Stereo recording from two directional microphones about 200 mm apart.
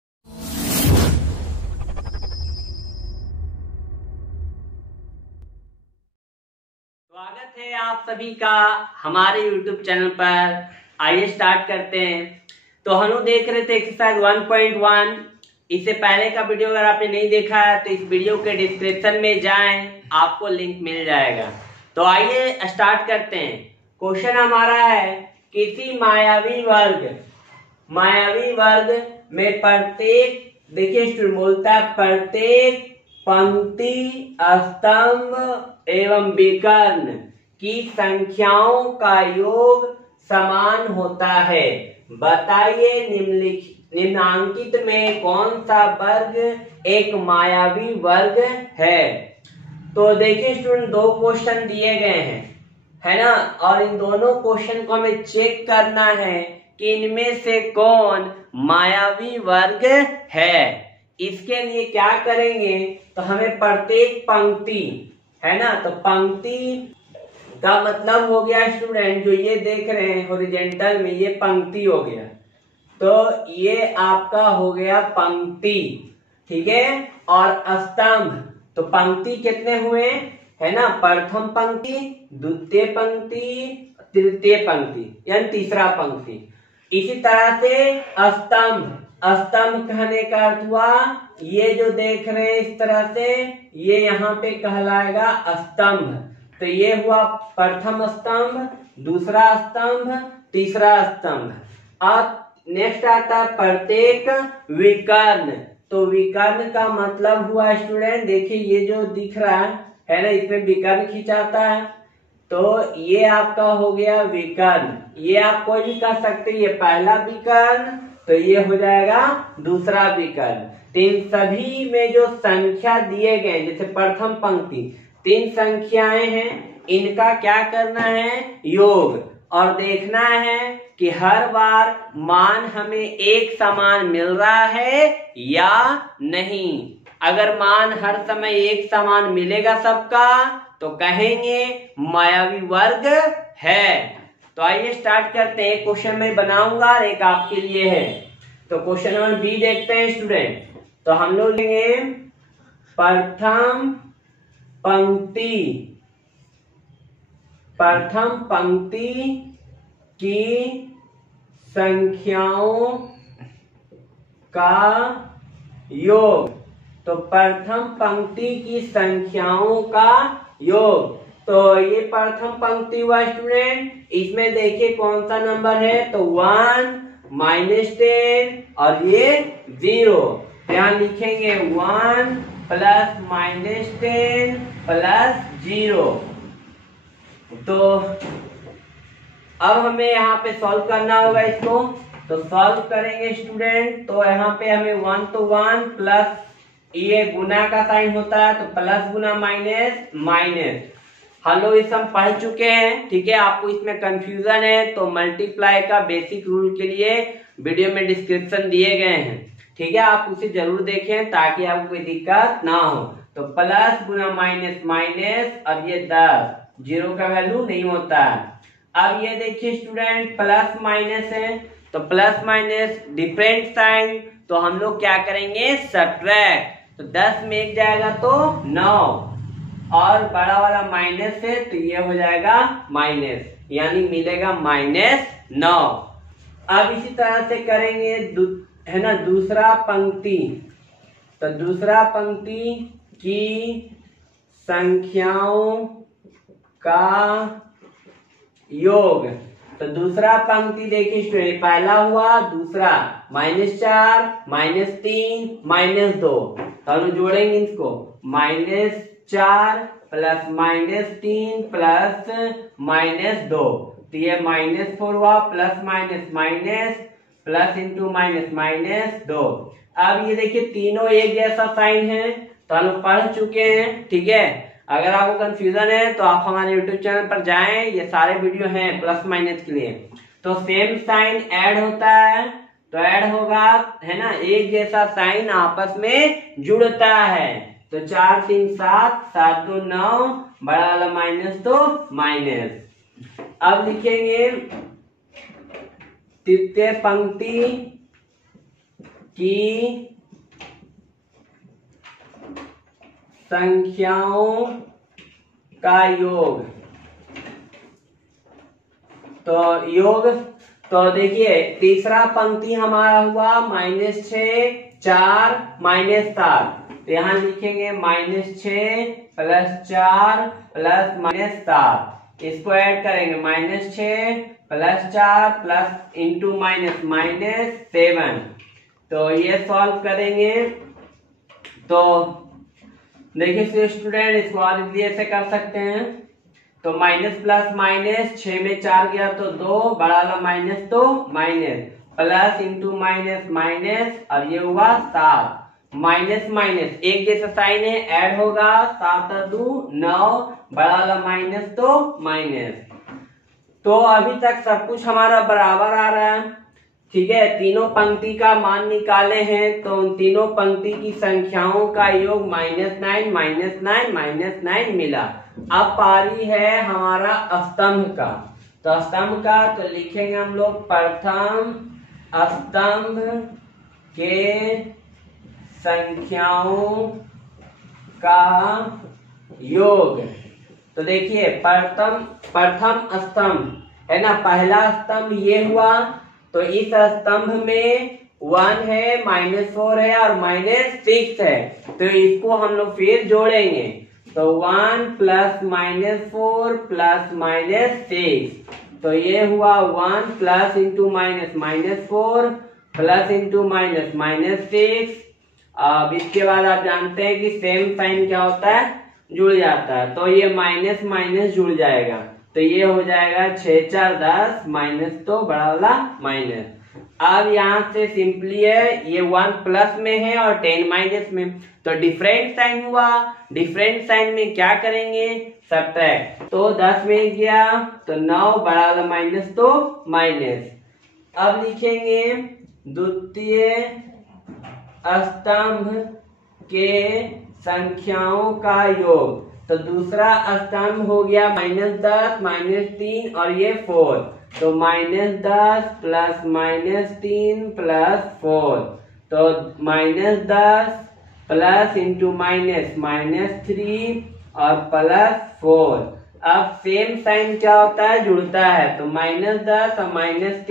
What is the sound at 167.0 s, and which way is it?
Speech, centre (ahead or behind).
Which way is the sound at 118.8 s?
10° left (ahead or behind).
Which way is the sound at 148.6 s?
15° left (ahead or behind).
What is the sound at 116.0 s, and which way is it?
Speech, 10° left (ahead or behind).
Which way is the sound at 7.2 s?
Centre (ahead or behind).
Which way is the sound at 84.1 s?
10° left (ahead or behind).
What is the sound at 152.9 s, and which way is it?
Speech, 5° left (ahead or behind).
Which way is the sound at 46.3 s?
10° left (ahead or behind).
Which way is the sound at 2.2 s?
Centre (ahead or behind).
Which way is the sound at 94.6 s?
10° left (ahead or behind).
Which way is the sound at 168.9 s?
5° left (ahead or behind).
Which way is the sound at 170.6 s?
15° left (ahead or behind).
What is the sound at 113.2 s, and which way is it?
A man's voice, 10° left (ahead or behind).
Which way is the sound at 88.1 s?
10° left (ahead or behind).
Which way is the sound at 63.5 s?
10° left (ahead or behind).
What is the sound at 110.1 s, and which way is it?
A man's voice, 10° left (ahead or behind).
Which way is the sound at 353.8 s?
10° left (ahead or behind).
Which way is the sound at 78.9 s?
15° left (ahead or behind).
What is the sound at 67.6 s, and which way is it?
A man's voice, 10° left (ahead or behind).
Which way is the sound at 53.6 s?
20° left (ahead or behind).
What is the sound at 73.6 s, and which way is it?
Speech, 10° left (ahead or behind).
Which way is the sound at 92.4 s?
15° left (ahead or behind).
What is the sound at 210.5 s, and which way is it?
Speech, 5° left (ahead or behind).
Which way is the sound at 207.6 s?
5° left (ahead or behind).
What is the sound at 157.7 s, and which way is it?
A woman's voice, 5° left (ahead or behind).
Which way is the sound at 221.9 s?
5° left (ahead or behind).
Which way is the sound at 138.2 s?
Centre (ahead or behind).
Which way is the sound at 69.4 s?
10° left (ahead or behind).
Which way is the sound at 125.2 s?
10° left (ahead or behind).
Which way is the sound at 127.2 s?
Centre (ahead or behind).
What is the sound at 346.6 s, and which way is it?
Speech, 5° left (ahead or behind).